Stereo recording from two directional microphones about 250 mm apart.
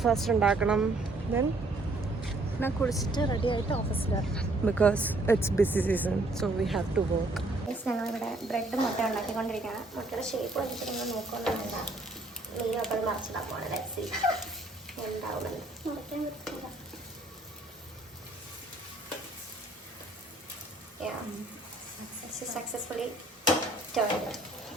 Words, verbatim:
First ഉണ്ടാക്കണം, then ഞാൻ കുളിച്ചിട്ട് റെഡി ആയിട്ട് ഓഫീസിൽ വരണം. Because it's BC season, so we have to work. ഞങ്ങളിവിടെ ബ്രെഡ് മുട്ട ഉണ്ടാക്കിക്കൊണ്ടിരിക്കുകയാണ്. മുട്ടയുടെ ഷേപ്പ് വെച്ചിട്ട് നിങ്ങൾ നോക്കുന്നുണ്ട, നെയ്യൊക്കെ മറിച്ചിടാൻ പോകണം. Let's see എന്താവുമെന്ന്. മുറിക്കാൻ പറ്റില്ല. Yeah, successfully turned.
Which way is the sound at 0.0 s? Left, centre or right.
Centre.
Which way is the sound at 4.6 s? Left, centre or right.
Centre.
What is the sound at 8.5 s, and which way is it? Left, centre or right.
Speech, centre.